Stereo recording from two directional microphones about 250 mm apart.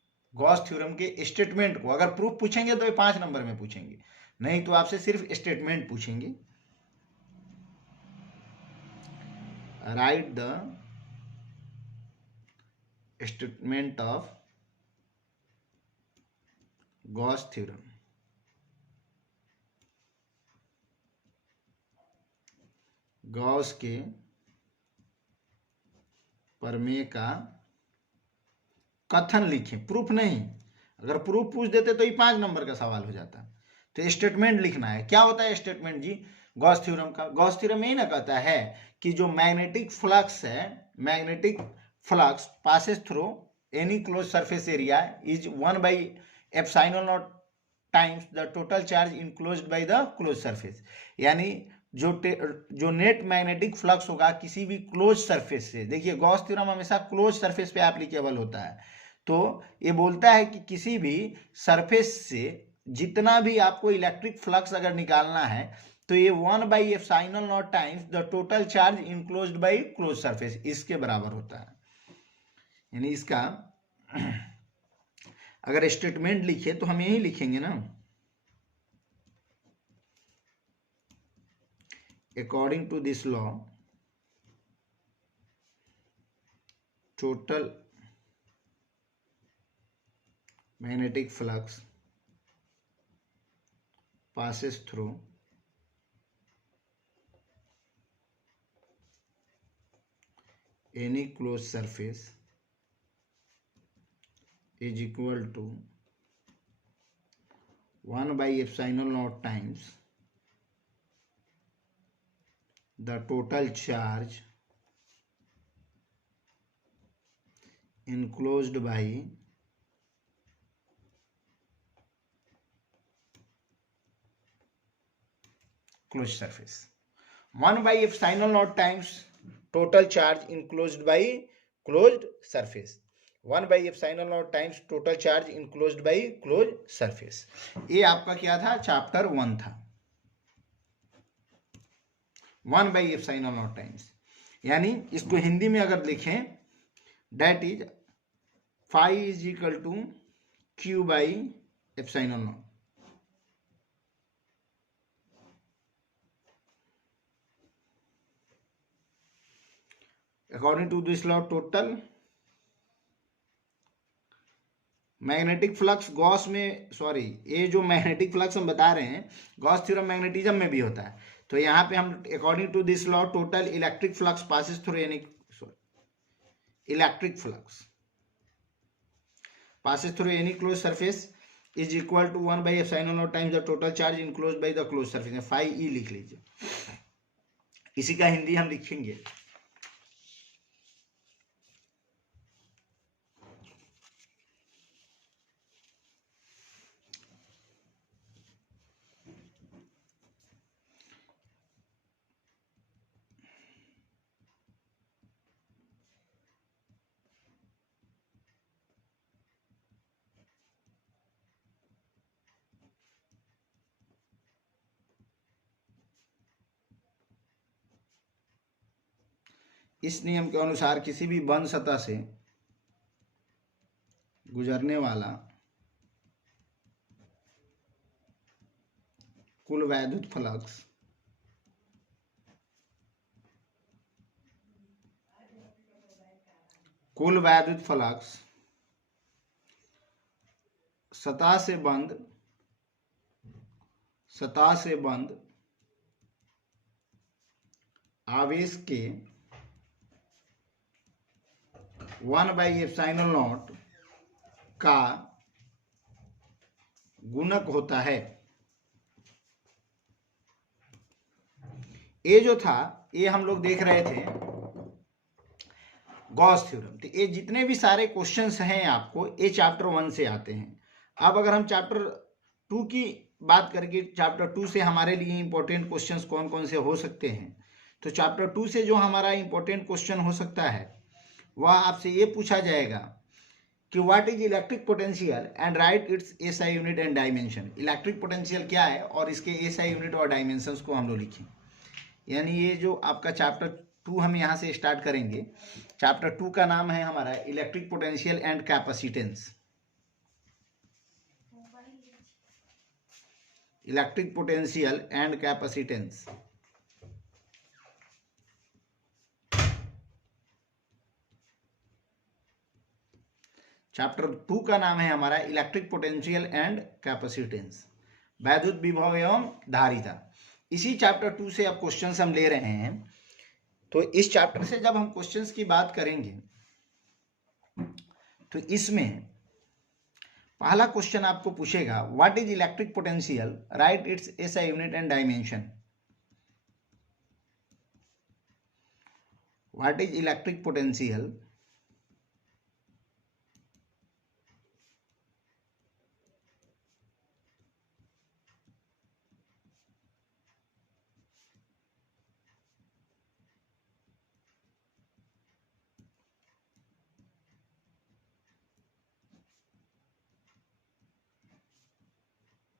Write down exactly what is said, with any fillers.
Gauss theorem के statement को अगर प्रूफ पूछेंगे तो ये पांच नंबर में पूछेंगे, नहीं तो आपसे सिर्फ स्टेटमेंट पूछेंगे। Right the statement of Gauss theorem. Gauss के प्रमेय का कथन लिखें, प्रूफ नहीं। अगर प्रूफ पूछ देते तो ये पांच नंबर का सवाल हो जाता। तो स्टेटमेंट लिखना है। क्या होता है स्टेटमेंट जी गॉस थ्योरम का? गॉस थ्योरम यही ना कहता है कि जो मैग्नेटिक फ्लक्स है, magnetic flux passes through any close surface area is one by epsilon not times the total charge enclosed by the close surface. यानी जो जो नेट मैग्नेटिक फ्लक्स होगा किसी भी क्लोज सरफेस से, देखिए गॉस थ्योरम हमेशा क्लोज सरफेस पे एप्लीकेबल होता है, तो ये बोलता है कि किसी भी सरफेस से जितना भी आपको इलेक्ट्रिक फ्लक्स अगर निकालना है तो ये one by epsilon not times the total charge enclosed bye close surface इसके बराबर होता है। यानी इसका अगर स्टेटमेंट लिखे तो हम यही लिखेंगे ना, according to this law total magnetic flux passes through any closed surface is equal to one by epsilon naught times the total charge enclosed by closed surface। one by epsilon naught times total charge enclosed by closed surface। one by epsilon naught times total charge enclosed by closed surface। ये आपका क्या था? Chapter one था। One by epsilon not times, यानी इसको हिंदी में अगर लिखें date is phi is equal to Q by epsilon not. According to this law total magnetic flux Gauss में, सॉरी ये जो मैग्नेटिक फ्लक्स हम बता रहे हैं गॉस थ्योरम मैग्नेटिज्म में भी होता है, तो यहाँ पे हम according to this law total electric flux passes through any sorry electric flux passes through any closed surface is equal to one by epsilon naught times the total charge enclosed by the closed surface। phi e लिख लीजिए। इसी का हिंदी हम लिखेंगे इस नियम के अनुसार किसी भी बंद सतह से गुजरने वाला कुल वैद्युत फ्लक्स कुल वैद्युत फ्लक्स सतह से बंद सतह से बंद आवेश के वन बाई एप्सिलॉन नॉट का गुणक होता है। ये जो था ये हम लोग देख रहे थे गॉस थ्योरम। तो ये जितने भी सारे क्वेश्चंस हैं आपको ये चैप्टर वन से आते हैं। अब अगर हम चैप्टर टू की बात करके चैप्टर टू से हमारे लिए इंपॉर्टेंट क्वेश्चंस कौन कौन से हो सकते हैं, तो चैप्टर टू से जो हमारा इंपॉर्टेंट क्वेश्चन हो सकता है वह आपसे ये पूछा जाएगा कि what is electric potential and right it's SI unit and dimension. Electric potential क्या है और इसके एसआई यूनिट और डायमेंशंस को हम लोग लिखें। यानी ये जो आपका चैप्टर टू हम यहाँ से स्टार्ट करेंगे। चैप्टर टू का नाम है हमारा electric potential and capacitance. Electric potential and capacitance. Chapter two का नाम है हमारा इलेक्ट्रिक पोटेंशियल एंड कैपेसिटेंस, वैद्युत विभव एवं धारिता। इसी चैप्टर टू से अब क्वेश्चंस हम ले रहे हैं। तो इस चैप्टर से जब हम क्वेश्चंस की बात करेंगे तो इसमें पहला क्वेश्चन आपको पूछेगा what is electric potential, right it's SI unit and dimension. What is electric potential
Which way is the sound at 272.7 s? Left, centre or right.
Right.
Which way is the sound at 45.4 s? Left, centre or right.
Right.